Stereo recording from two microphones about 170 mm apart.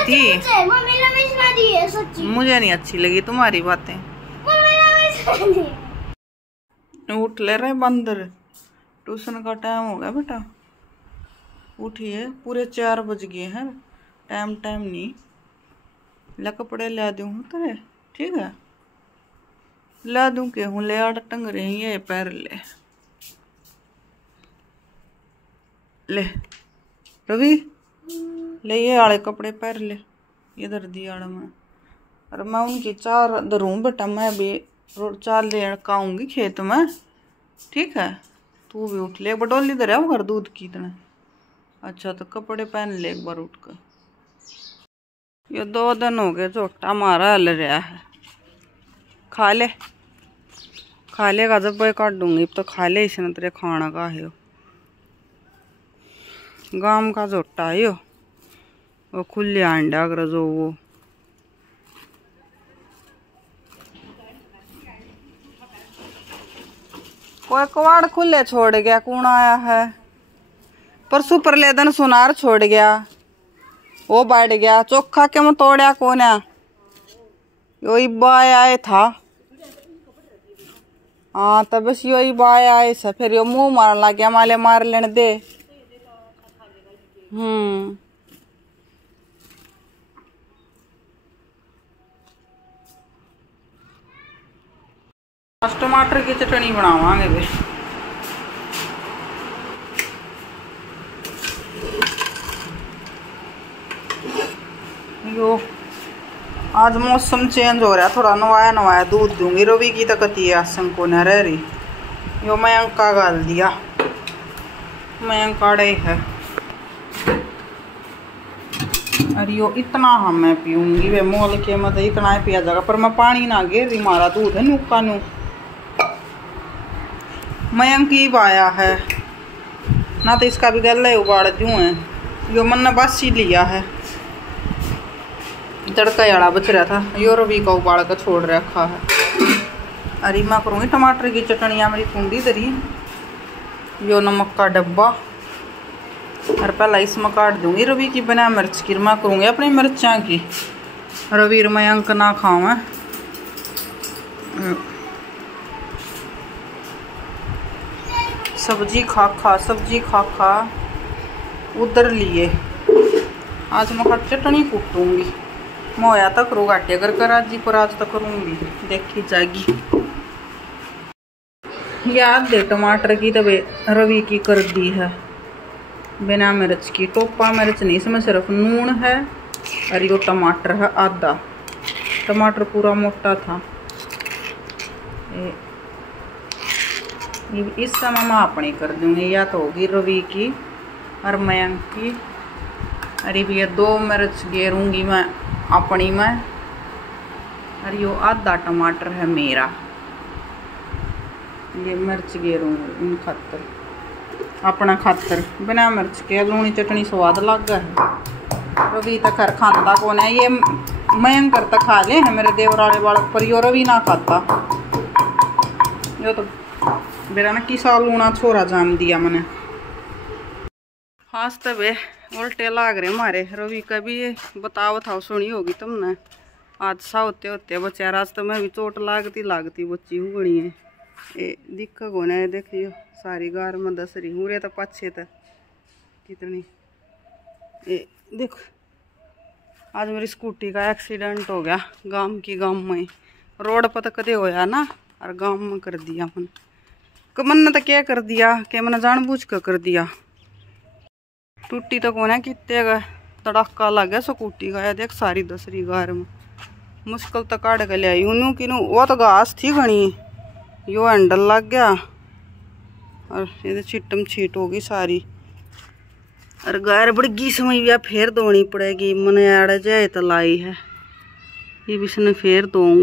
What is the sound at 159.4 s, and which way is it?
A woman's voice, 10° right (ahead or behind).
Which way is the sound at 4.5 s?
25° right (ahead or behind).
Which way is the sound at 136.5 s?
5° right (ahead or behind).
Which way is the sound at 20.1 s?
5° right (ahead or behind).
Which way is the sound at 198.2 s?
Centre (ahead or behind).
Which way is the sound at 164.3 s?
5° right (ahead or behind).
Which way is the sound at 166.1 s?
15° right (ahead or behind).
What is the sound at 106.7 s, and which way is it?
Speech, 15° right (ahead or behind).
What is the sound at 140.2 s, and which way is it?
Speech, 5° right (ahead or behind).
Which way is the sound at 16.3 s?
Centre (ahead or behind).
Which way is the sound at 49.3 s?
15° right (ahead or behind).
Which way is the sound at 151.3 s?
20° right (ahead or behind).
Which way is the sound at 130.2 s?
10° right (ahead or behind).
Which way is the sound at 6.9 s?
Centre (ahead or behind).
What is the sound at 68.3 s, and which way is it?
Speech, 25° right (ahead or behind).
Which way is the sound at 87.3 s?
25° right (ahead or behind).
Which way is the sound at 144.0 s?
5° right (ahead or behind).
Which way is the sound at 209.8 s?
30° left (ahead or behind).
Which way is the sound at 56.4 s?
15° right (ahead or behind).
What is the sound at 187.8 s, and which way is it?
Cutlery, 10° left (ahead or behind).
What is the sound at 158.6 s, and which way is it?
Speech, 10° right (ahead or behind).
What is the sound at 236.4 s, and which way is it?
Speech, 20° left (ahead or behind).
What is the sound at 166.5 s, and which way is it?
A woman's voice, centre (ahead or behind).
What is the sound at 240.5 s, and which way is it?
Speech, 10° right (ahead or behind).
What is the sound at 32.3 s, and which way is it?
Speech, 25° right (ahead or behind).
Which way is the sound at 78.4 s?
35° left (ahead or behind).